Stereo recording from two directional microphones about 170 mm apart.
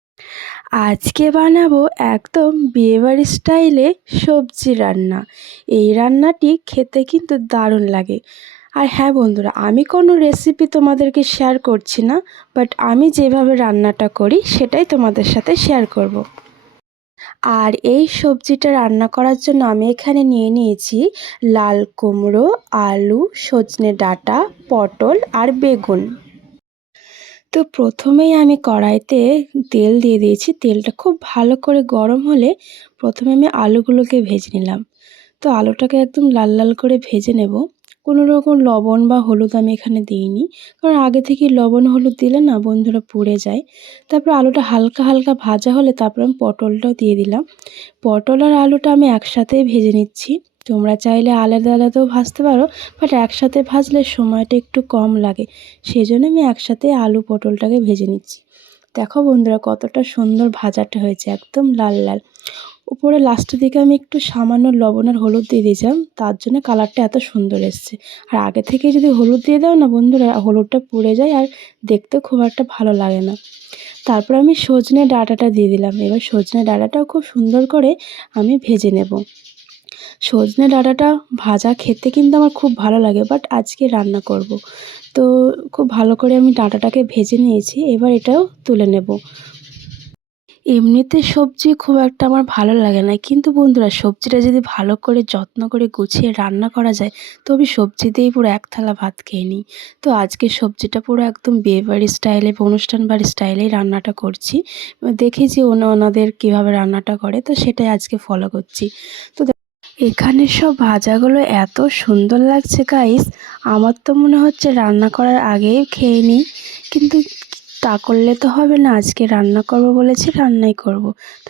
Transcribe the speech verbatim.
আজকে বানাবো একদম বিয়েবাড়ির স্টাইলে সবজি রান্না। এই রান্নাটি খেতে কিন্তু দারুণ লাগে। আর হ্যাঁ বন্ধুরা, আমি কোনো রেসিপি তোমাদেরকে শেয়ার করছি না, বাট আমি যেভাবে রান্নাটা করি সেটাই তোমাদের সাথে শেয়ার করব। আর এই সবজিটা রান্না করার জন্য আমি এখানে নিয়ে নিয়েছি লাল কুমড়ো, আলু, সজনে ডাঁটা, পটল আর বেগুন। তো প্রথমেই আমি কড়াইতে তেল দিয়ে দিয়েছি। তেলটা খুব ভালো করে গরম হলে প্রথমে আমি আলুগুলোকে ভেজে নিলাম। তো আলুটাকে একদম লাল লাল করে ভেজে নেব। কোনো রকম লবণ বা হলুদ আমি এখানে দিইনি, কারণ আগে থেকে লবণ হলুদ দিলে না বন্ধুরা পুড়ে যায়। তারপর আলুটা হালকা হালকা ভাজা হলে তারপর আমি পটলটাও দিয়ে দিলাম। পটল আর আলুটা আমি একসাথেই ভেজে নিচ্ছি। তোমরা চাইলে আলাদা আলাদাও ভাজতে পারো, বাট একসাথে ভাজলে সময়টা একটু কম লাগে, সেই জন্য আমি একসাথে আলু পটলটাকে ভেজে নিচ্ছি। দেখো বন্ধুরা কতটা সুন্দর ভাজাটা হয়েছে, একদম লাল লাল। উপরে লাস্টের দিকে আমি একটু সামান্য লবণ আর হলুদ দিয়ে দিয়েছিলাম, তার জন্য কালারটা এত সুন্দর এসছে। আর আগে থেকে যদি হলুদ দিয়ে দাও না বন্ধুরা, হলুদটা পুড়ে যায় আর দেখতেও খুব একটা ভালো লাগে না। তারপর আমি সজনে ডাঁটাটা দিয়ে দিলাম। এবার সজনে ডাঁটাটাও খুব সুন্দর করে আমি ভেজে নেব। সজনে ডাঁটাটা ভাজা খেতে কিন্তু আমার খুব ভালো লাগে, বাট আজকে রান্না করব। তো খুব ভালো করে আমি ডাঁটাটাকে ভেজে নিয়েছি। এবার এটাও তুলে নেব। এমনিতে সবজি খুব একটা আমার ভালো লাগে না, কিন্তু বন্ধুরা সবজিটা যদি ভালো করে যত্ন করে গুছিয়ে রান্না করা যায় তো আমি সবজি দিয়েই পুরো এক থালা ভাত খেয়ে নিই। তো আজকে সবজিটা পুরো একদম বিয়েবাড়ির স্টাইলে, অনুষ্ঠান বাড়ির স্টাইলেই রান্নাটা করছি। দেখেছি ওনা ওনাদের কীভাবে রান্নাটা করে, তো সেটাই আজকে ফলো করছি। তো এখানে সব ভাজাগুলো এত সুন্দর লাগছে গাইস, আমার তো মনে হচ্ছে রান্না করার আগেই খেয়ে নিই, কিন্তু তা করলে তো হবে না। আজকে রান্না করব বলেছি, রান্নাই করব।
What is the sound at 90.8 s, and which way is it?
Speech, 40° right (ahead or behind).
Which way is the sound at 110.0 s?
55° right (ahead or behind).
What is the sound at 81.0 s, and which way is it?
Speech, 35° right (ahead or behind).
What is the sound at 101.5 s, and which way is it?
Speech, 40° right (ahead or behind).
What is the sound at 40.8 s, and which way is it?
A woman's voice, 35° right (ahead or behind).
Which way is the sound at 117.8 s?
50° right (ahead or behind).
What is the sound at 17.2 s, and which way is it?
A woman's voice, 45° right (ahead or behind).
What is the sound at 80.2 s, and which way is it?
Speech, 30° right (ahead or behind).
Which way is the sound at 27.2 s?
40° right (ahead or behind).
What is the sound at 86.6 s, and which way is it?
Speech, 40° right (ahead or behind).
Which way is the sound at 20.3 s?
30° right (ahead or behind).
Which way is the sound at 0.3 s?
55° right (ahead or behind).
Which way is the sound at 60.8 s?
35° right (ahead or behind).